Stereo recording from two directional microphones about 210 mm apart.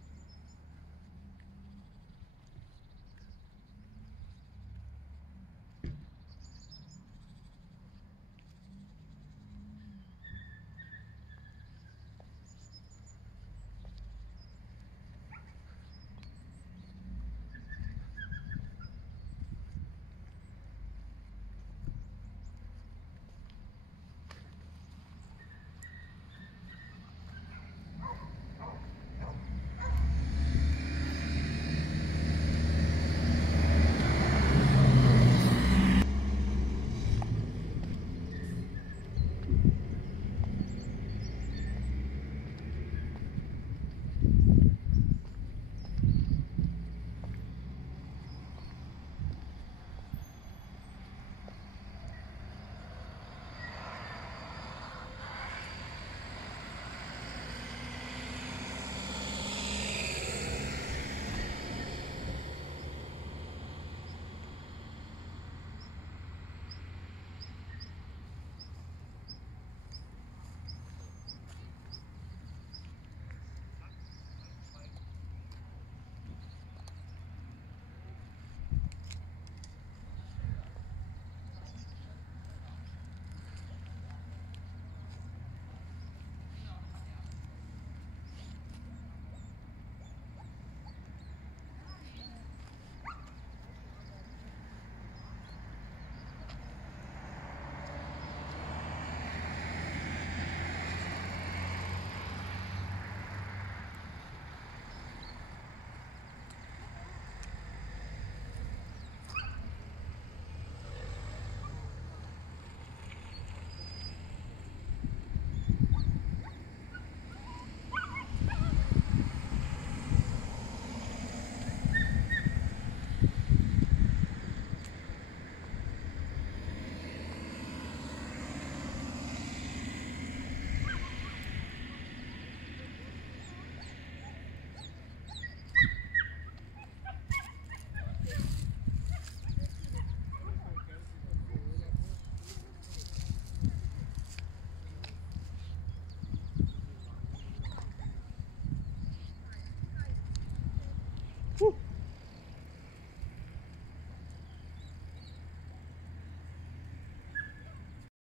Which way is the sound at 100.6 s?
55° left (ahead or behind).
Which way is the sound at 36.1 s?
35° right (ahead or behind).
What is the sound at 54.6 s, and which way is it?
Vehicle, 20° left (ahead or behind).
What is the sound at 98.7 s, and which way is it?
Vehicle, 35° left (ahead or behind).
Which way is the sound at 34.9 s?
55° left (ahead or behind).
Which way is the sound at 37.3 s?
35° right (ahead or behind).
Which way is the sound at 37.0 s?
20° right (ahead or behind).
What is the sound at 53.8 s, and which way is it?
Vehicle, 5° right (ahead or behind).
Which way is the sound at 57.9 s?
Centre (ahead or behind).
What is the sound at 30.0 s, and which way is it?
Vehicle, 65° left (ahead or behind).